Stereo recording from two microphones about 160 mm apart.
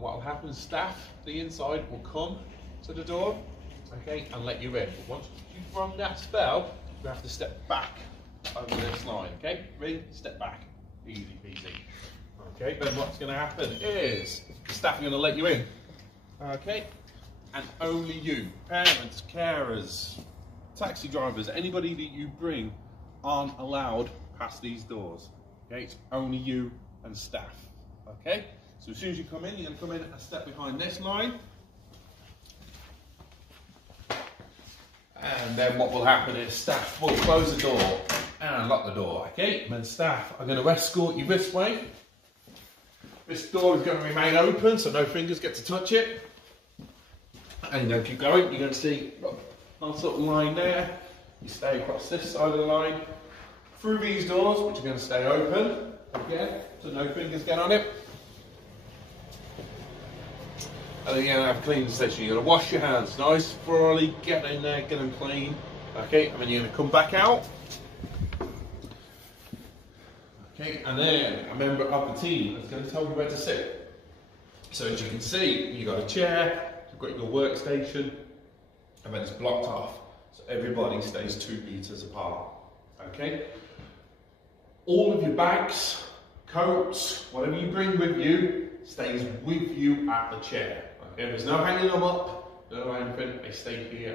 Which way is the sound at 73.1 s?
10° right (ahead or behind).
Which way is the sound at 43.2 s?
5° right (ahead or behind).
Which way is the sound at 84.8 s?
10° right (ahead or behind).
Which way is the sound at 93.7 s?
Centre (ahead or behind).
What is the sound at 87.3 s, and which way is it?
Speech, 10° right (ahead or behind).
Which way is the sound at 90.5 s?
Centre (ahead or behind).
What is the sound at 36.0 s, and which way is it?
Speech, 15° right (ahead or behind).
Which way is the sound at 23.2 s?
5° right (ahead or behind).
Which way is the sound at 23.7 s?
5° right (ahead or behind).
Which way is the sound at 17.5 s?
Centre (ahead or behind).